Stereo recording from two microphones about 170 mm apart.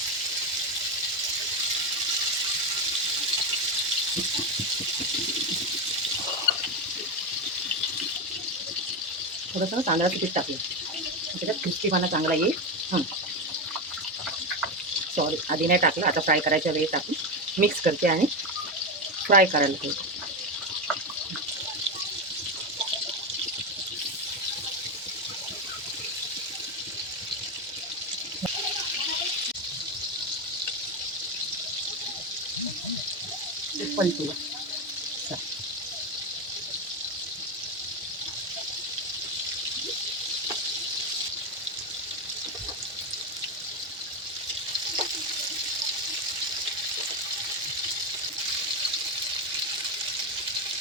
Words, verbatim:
थोडंसं तांदळाचं पीठ टाकूया, त्याच्यात क्रिस्पीपणा चांगला येईल. हं सॉरी आधी नाही टाकलं, आता फ्राय करायच्या वेळी टाकून मिक्स करते आणि फ्राय करायला ठेवते. पलटूला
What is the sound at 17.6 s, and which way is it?
Speech, 55° right (ahead or behind).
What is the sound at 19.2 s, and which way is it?
Speech, 55° right (ahead or behind).